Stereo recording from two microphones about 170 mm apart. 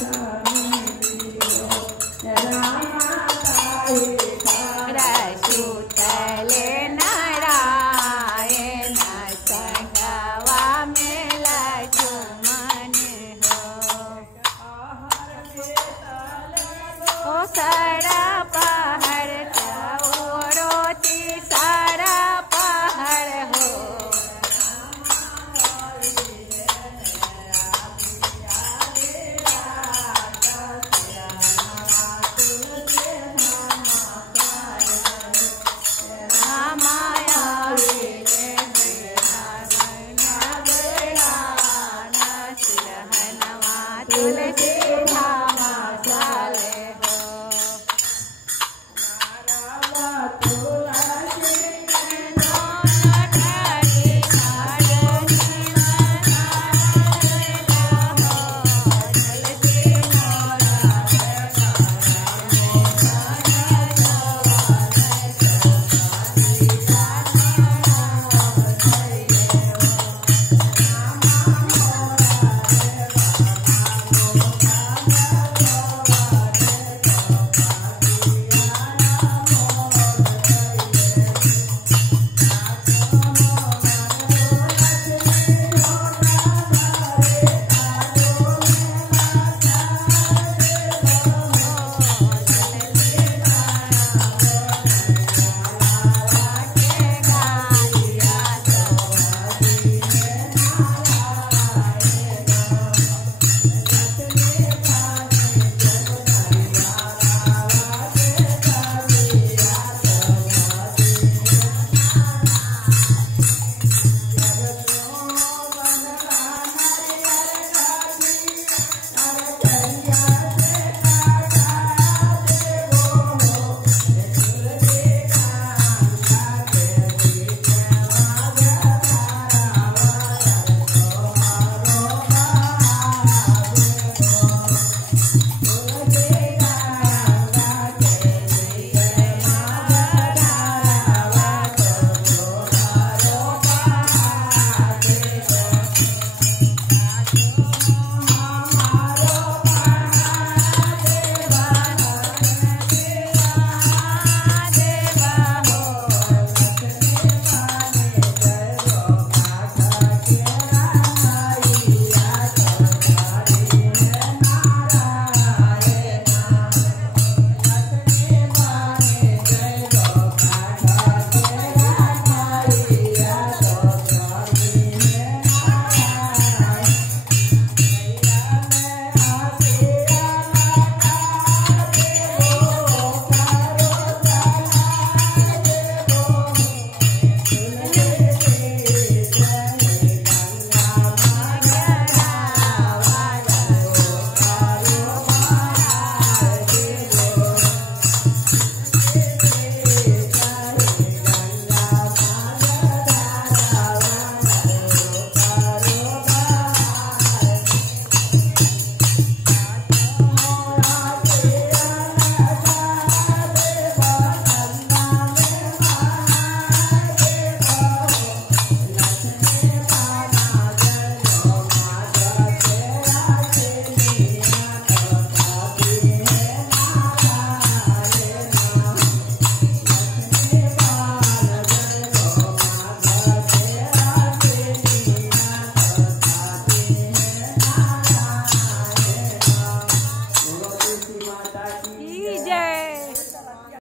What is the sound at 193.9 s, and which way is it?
Music, 20° left (ahead or behind).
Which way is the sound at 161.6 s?
15° left (ahead or behind).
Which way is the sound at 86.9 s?
20° left (ahead or behind).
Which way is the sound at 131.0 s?
Centre (ahead or behind).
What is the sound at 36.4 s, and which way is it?
Music, centre (ahead or behind).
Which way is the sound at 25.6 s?
15° left (ahead or behind).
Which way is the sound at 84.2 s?
Centre (ahead or behind).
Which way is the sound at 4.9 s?
15° left (ahead or behind).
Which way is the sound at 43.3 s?
15° left (ahead or behind).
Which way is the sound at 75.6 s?
Centre (ahead or behind).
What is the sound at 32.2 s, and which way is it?
Music, 15° left (ahead or behind).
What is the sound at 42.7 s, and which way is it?
Tambourine, 10° left (ahead or behind).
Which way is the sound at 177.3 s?
Centre (ahead or behind).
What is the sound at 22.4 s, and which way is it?
Music, 15° left (ahead or behind).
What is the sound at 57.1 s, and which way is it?
Music, 20° left (ahead or behind).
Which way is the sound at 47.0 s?
10° left (ahead or behind).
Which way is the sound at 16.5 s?
15° left (ahead or behind).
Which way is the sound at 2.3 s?
15° left (ahead or behind).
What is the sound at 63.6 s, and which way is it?
Music, 20° left (ahead or behind).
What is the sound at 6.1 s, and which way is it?
Music, centre (ahead or behind).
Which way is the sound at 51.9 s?
15° left (ahead or behind).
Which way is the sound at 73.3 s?
20° left (ahead or behind).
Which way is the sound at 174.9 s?
Centre (ahead or behind).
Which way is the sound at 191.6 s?
15° left (ahead or behind).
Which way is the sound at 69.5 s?
20° left (ahead or behind).